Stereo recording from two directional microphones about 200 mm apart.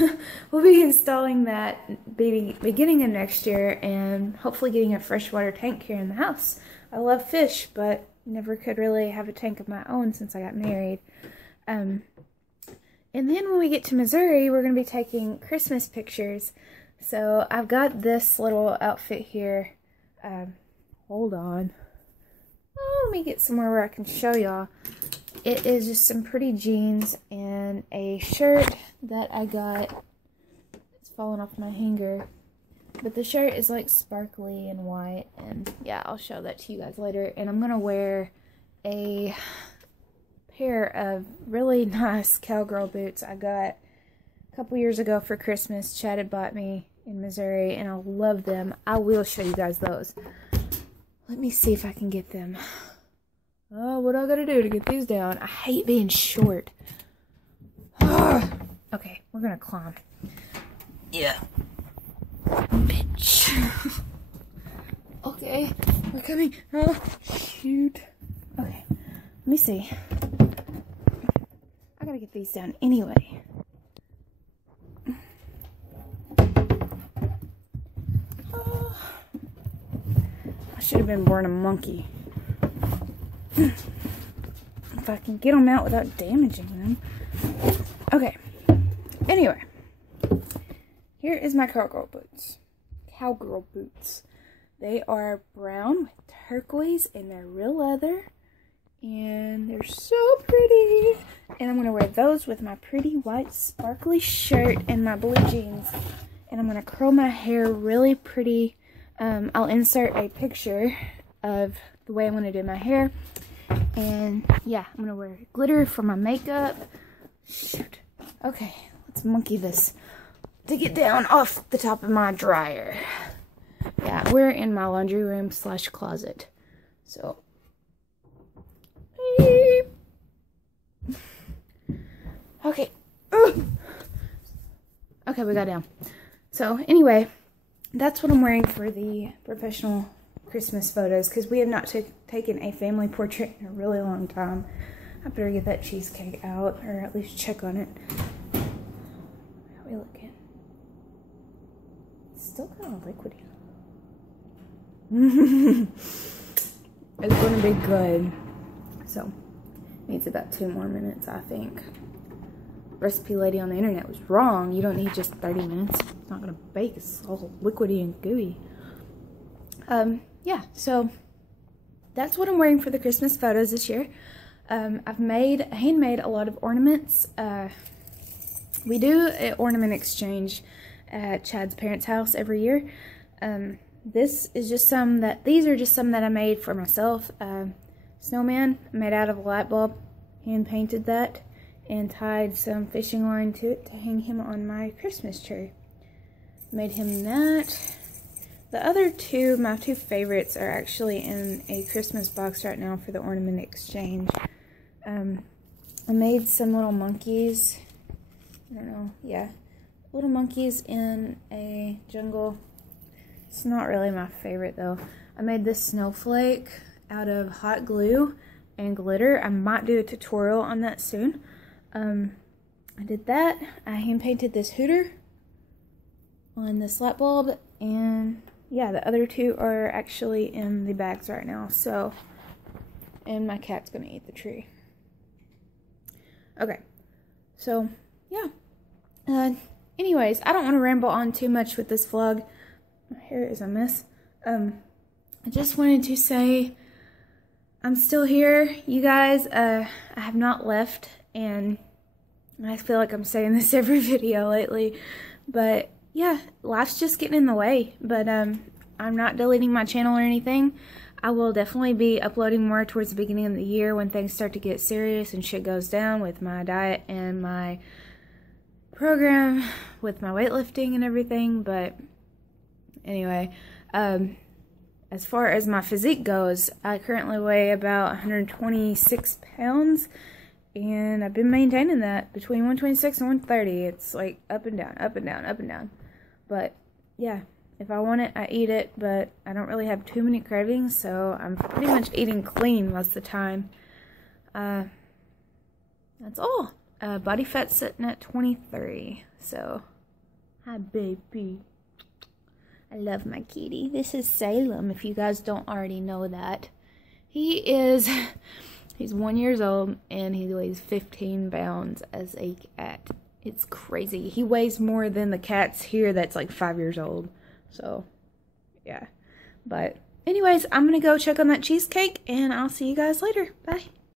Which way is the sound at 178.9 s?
Centre (ahead or behind).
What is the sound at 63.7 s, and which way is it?
Speech, 15° left (ahead or behind).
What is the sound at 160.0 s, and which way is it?
A woman's voice, 10° right (ahead or behind).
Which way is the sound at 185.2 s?
5° left (ahead or behind).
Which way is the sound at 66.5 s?
Centre (ahead or behind).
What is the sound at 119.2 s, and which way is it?
A woman's voice, 10° left (ahead or behind).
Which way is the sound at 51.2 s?
10° left (ahead or behind).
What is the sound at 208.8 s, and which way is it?
Speech, 40° left (ahead or behind).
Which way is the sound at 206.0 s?
15° left (ahead or behind).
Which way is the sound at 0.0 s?
5° left (ahead or behind).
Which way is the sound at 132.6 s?
Centre (ahead or behind).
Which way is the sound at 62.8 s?
5° left (ahead or behind).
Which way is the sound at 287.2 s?
Centre (ahead or behind).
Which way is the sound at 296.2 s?
5° left (ahead or behind).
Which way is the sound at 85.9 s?
15° left (ahead or behind).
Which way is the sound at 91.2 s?
15° left (ahead or behind).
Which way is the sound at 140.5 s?
5° left (ahead or behind).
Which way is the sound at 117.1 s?
15° right (ahead or behind).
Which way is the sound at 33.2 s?
40° right (ahead or behind).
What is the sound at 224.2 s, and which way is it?
Speech, 35° left (ahead or behind).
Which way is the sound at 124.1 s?
5° right (ahead or behind).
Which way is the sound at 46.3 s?
Centre (ahead or behind).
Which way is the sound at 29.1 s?
25° right (ahead or behind).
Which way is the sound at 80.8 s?
10° left (ahead or behind).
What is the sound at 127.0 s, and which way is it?
Speech, 15° left (ahead or behind).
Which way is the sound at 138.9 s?
5° right (ahead or behind).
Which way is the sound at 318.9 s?
5° left (ahead or behind).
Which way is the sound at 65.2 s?
15° left (ahead or behind).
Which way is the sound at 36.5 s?
15° left (ahead or behind).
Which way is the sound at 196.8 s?
5° right (ahead or behind).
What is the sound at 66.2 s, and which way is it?
Speech, 15° left (ahead or behind).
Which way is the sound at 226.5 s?
35° left (ahead or behind).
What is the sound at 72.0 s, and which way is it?
A woman's voice, 5° left (ahead or behind).